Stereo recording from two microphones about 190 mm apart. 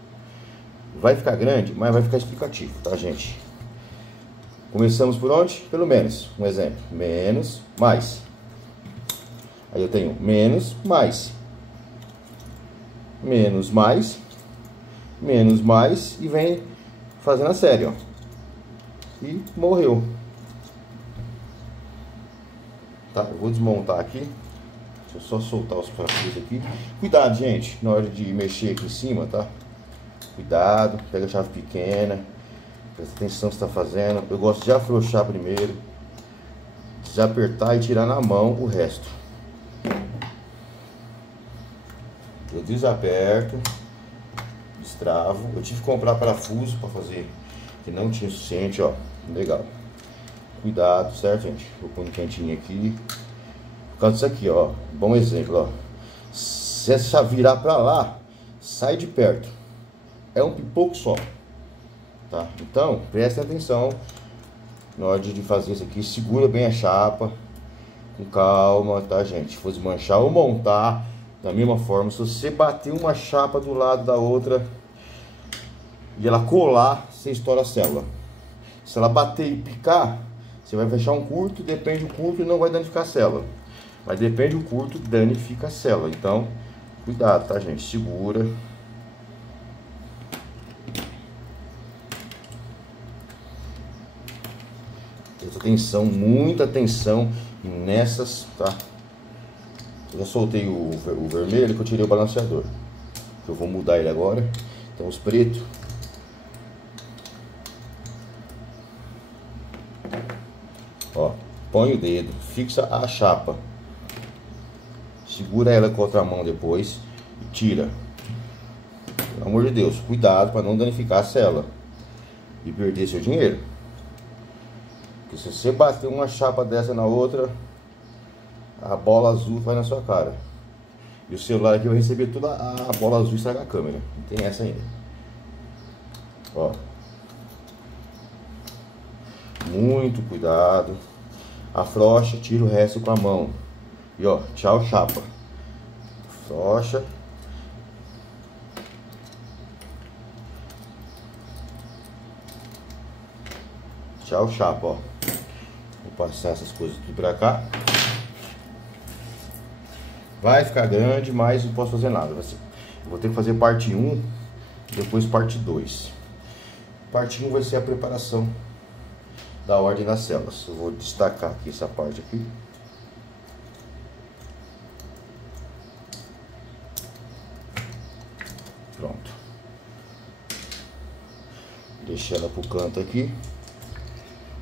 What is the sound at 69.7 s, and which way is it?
Speech, 20° left (ahead or behind).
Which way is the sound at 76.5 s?
5° right (ahead or behind).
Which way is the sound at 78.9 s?
15° right (ahead or behind).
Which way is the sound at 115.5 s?
20° right (ahead or behind).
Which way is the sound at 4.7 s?
20° right (ahead or behind).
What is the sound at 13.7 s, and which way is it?
Speech, 15° right (ahead or behind).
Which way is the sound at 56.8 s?
20° right (ahead or behind).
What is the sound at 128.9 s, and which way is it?
Speech, 20° left (ahead or behind).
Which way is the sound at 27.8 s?
25° right (ahead or behind).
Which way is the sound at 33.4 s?
15° right (ahead or behind).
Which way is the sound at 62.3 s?
25° right (ahead or behind).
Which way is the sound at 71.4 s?
30° right (ahead or behind).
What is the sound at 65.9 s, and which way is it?
Speech, 20° left (ahead or behind).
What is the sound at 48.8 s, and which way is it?
Speech, 10° right (ahead or behind).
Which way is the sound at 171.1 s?
15° right (ahead or behind).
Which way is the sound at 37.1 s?
20° right (ahead or behind).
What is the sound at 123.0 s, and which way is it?
Speech, 10° right (ahead or behind).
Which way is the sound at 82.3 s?
15° right (ahead or behind).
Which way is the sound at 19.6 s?
20° right (ahead or behind).